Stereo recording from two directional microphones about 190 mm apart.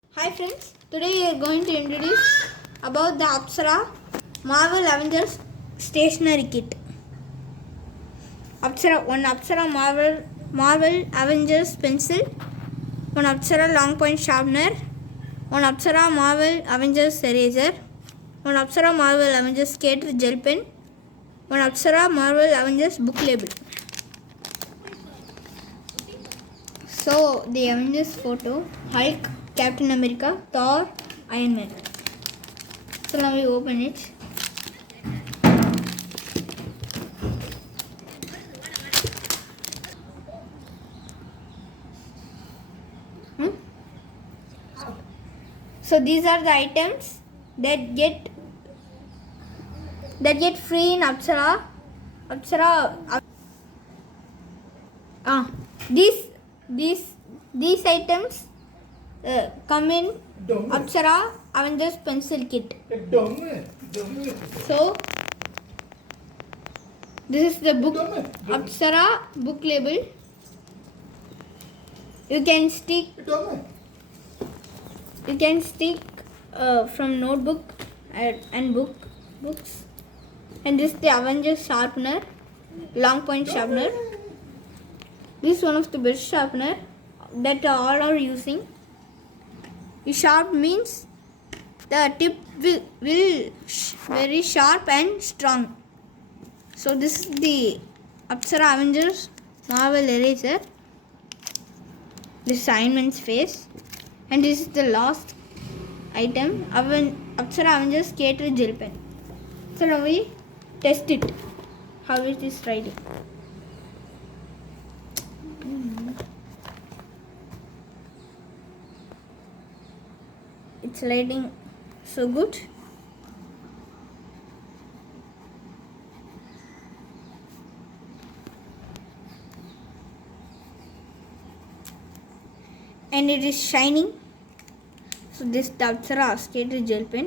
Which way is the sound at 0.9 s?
30° left (ahead or behind).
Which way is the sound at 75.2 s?
30° left (ahead or behind).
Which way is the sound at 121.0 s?
20° left (ahead or behind).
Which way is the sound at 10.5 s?
45° left (ahead or behind).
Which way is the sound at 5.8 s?
40° left (ahead or behind).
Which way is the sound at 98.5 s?
55° left (ahead or behind).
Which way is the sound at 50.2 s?
20° left (ahead or behind).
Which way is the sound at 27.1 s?
40° left (ahead or behind).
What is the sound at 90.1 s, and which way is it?
A woman's voice, 60° left (ahead or behind).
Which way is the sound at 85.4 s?
25° left (ahead or behind).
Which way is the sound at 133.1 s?
25° left (ahead or behind).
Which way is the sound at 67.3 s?
25° left (ahead or behind).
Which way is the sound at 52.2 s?
25° left (ahead or behind).